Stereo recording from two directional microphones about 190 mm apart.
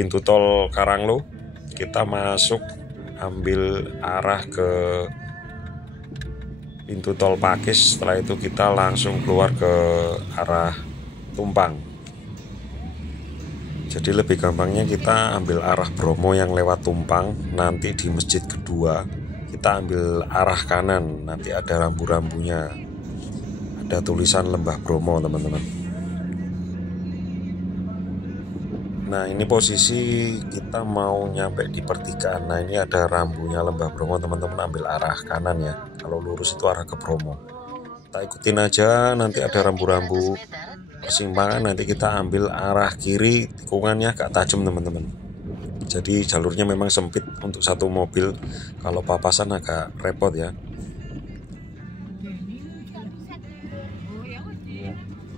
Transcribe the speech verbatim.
pintu tol Karanglo. Kita masuk ambil arah ke pintu tol Pakis. Setelah itu kita langsung keluar ke arah Tumpang. Jadi lebih gampangnya kita ambil arah Bromo yang lewat Tumpang. Nanti di masjid kedua kita ambil arah kanan, nanti ada rambu-rambunya, ada tulisan Lembah Bromo teman-teman. Nah ini posisi kita mau nyampe di pertigaan. Nah ini ada rambunya Lembah Bromo, teman-teman ambil arah kanan ya. Kalau lurus itu arah ke Bromo. Kita ikutin aja, nanti ada rambu-rambu persimpangan, nanti kita ambil arah kiri, tikungannya agak tajam teman-teman. Jadi jalurnya memang sempit untuk satu mobil, kalau papasan agak repot ya.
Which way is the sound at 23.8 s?
20° left (ahead or behind).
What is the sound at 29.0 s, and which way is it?
Speech, 20° left (ahead or behind).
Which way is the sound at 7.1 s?
10° left (ahead or behind).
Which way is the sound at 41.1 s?
20° left (ahead or behind).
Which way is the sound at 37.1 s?
20° left (ahead or behind).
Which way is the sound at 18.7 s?
20° left (ahead or behind).